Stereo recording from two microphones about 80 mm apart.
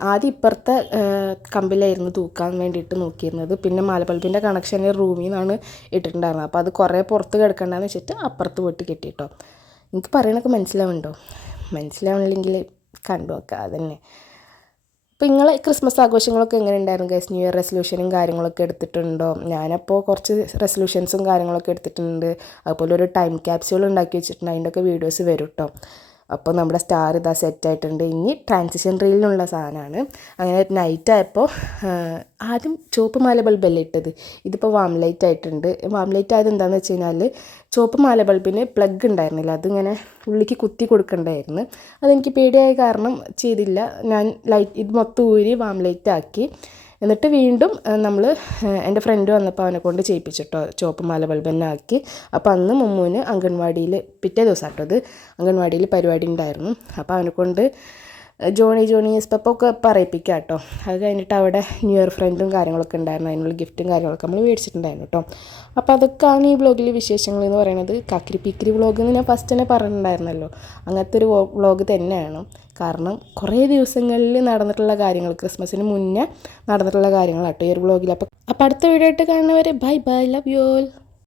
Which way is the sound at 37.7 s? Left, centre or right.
Centre.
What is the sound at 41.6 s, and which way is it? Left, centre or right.
Speech, left.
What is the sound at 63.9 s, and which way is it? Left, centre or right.
A woman's voice, left.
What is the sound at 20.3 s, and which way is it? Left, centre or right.
A woman's voice, left.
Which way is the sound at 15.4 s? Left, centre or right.
Left.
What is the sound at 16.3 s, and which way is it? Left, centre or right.
Speech, left.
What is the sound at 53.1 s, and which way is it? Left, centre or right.
A woman's voice, left.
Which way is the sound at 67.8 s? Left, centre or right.
Left.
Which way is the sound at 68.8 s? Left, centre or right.
Left.